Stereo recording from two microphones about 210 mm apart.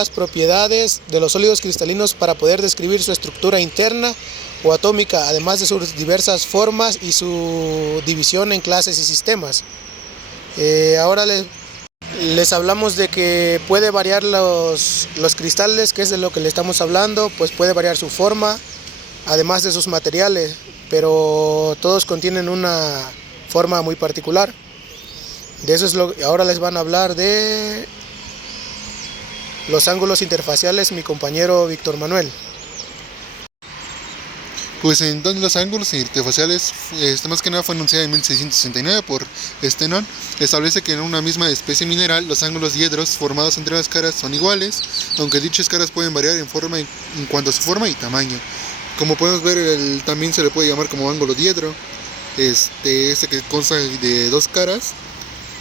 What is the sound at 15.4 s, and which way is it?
Speech, 5° left (ahead or behind).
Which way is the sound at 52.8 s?
10° right (ahead or behind).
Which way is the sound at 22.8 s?
10° left (ahead or behind).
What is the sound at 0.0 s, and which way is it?
Speech, 20° right (ahead or behind).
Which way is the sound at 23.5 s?
5° right (ahead or behind).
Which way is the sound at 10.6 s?
10° right (ahead or behind).